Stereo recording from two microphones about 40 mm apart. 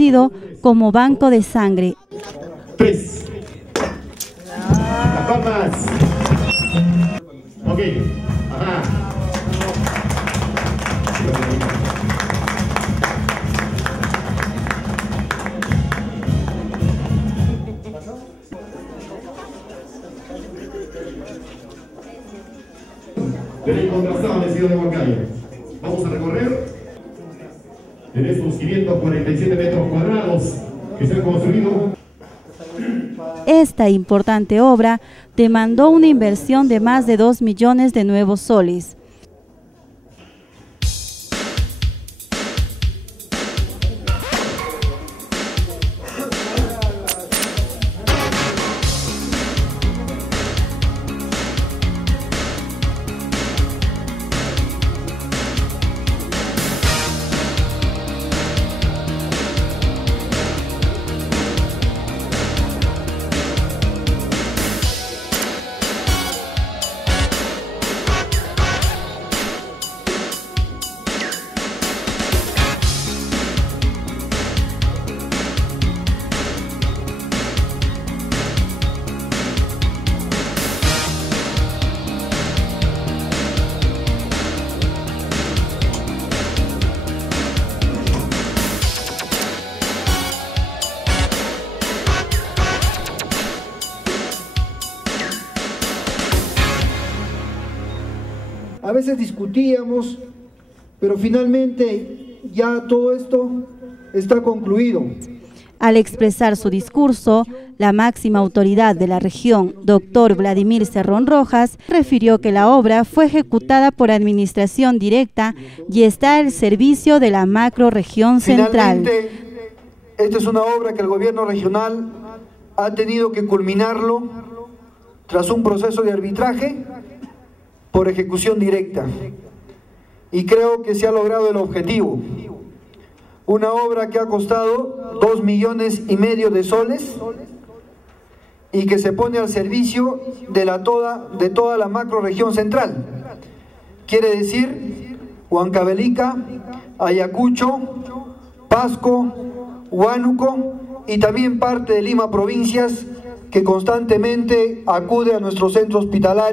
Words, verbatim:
como banco de sangre. Tres. Las palmas. Ok. Ajá. Del contrastado vencido de Huancayo. Vamos a recorrer en estos quinientos cuarenta y siete metros cuadrados que se han construido. Esta importante obra demandó una inversión de más de dos millones de nuevos soles. A veces discutíamos, pero finalmente ya todo esto está concluido. Al expresar su discurso, la máxima autoridad de la región, doctor Vladimir Cerrón Rojas, refirió que la obra fue ejecutada por administración directa y está al servicio de la macrorregión central. Finalmente, esta es una obra que el gobierno regional ha tenido que culminarlo tras un proceso de arbitraje por ejecución directa, y creo que se ha logrado el objetivo. Una obra que ha costado dos millones y medio de soles y que se pone al servicio de, la toda, de toda la macrorregión central. Quiere decir Huancavelica, Ayacucho, Pasco, Huánuco y también parte de Lima provincias, que constantemente acude a nuestro centro hospitalario.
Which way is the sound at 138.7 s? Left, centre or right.
Left.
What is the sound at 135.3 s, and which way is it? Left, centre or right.
A man's voice, left.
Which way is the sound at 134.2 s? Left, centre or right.
Left.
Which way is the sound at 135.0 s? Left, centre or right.
Left.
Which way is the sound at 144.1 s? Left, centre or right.
Left.